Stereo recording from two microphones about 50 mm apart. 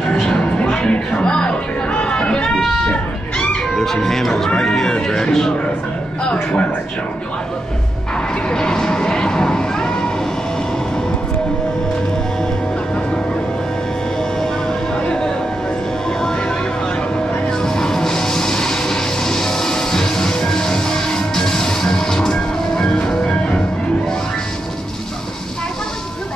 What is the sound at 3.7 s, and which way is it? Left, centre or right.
Speech, centre.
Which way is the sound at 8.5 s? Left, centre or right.
Centre.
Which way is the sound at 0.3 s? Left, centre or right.
Left.